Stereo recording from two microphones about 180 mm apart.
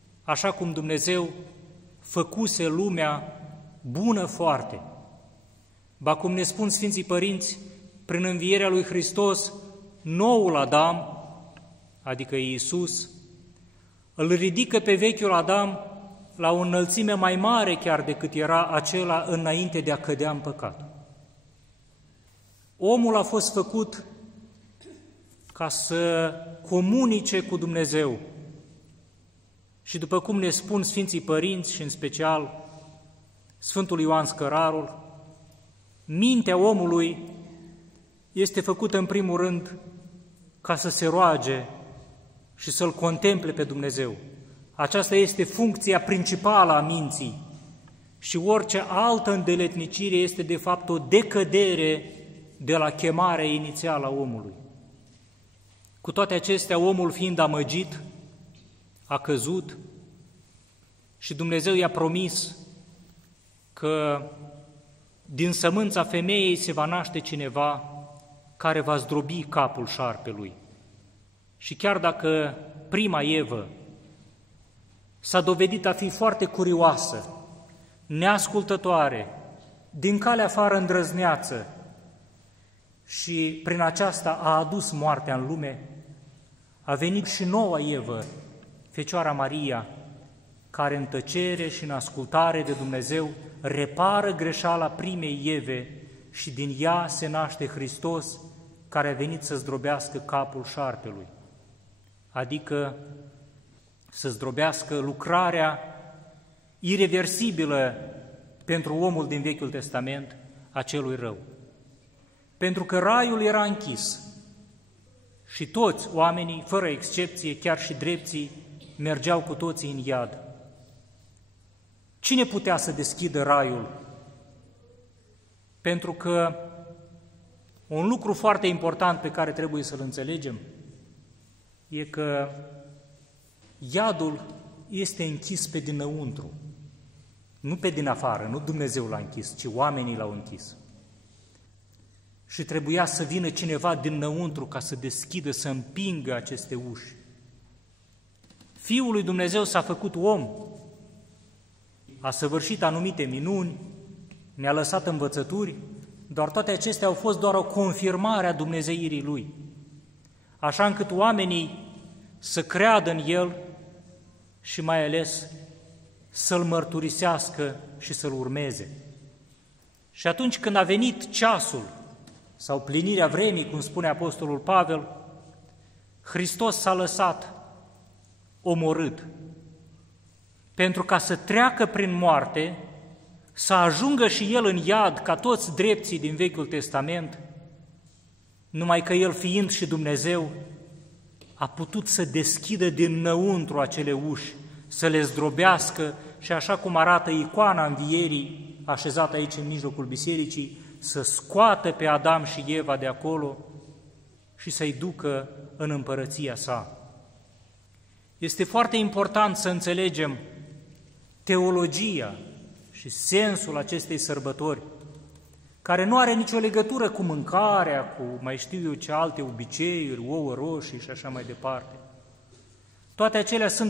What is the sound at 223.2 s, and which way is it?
A man's voice, 10° left (ahead or behind).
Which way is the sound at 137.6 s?
15° left (ahead or behind).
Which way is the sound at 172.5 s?
20° left (ahead or behind).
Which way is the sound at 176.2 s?
5° left (ahead or behind).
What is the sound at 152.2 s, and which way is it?
A man's voice, 10° left (ahead or behind).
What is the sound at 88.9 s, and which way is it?
A man's voice, 10° left (ahead or behind).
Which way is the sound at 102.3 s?
10° left (ahead or behind).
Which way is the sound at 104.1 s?
10° left (ahead or behind).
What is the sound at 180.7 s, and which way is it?
A man's voice, 5° left (ahead or behind).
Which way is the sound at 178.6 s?
5° left (ahead or behind).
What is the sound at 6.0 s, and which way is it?
A man's voice, 10° left (ahead or behind).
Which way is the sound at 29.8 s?
10° left (ahead or behind).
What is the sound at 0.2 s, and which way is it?
A man's voice, 10° left (ahead or behind).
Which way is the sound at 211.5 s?
15° left (ahead or behind).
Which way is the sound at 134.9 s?
15° left (ahead or behind).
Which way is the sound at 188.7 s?
10° left (ahead or behind).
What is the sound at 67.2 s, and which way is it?
A man's voice, 5° left (ahead or behind).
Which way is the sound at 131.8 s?
15° left (ahead or behind).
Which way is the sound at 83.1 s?
15° left (ahead or behind).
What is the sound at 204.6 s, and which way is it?
A man's voice, 10° left (ahead or behind).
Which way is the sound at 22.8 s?
10° left (ahead or behind).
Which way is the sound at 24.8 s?
20° right (ahead or behind).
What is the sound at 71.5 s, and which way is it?
A man's voice, 10° left (ahead or behind).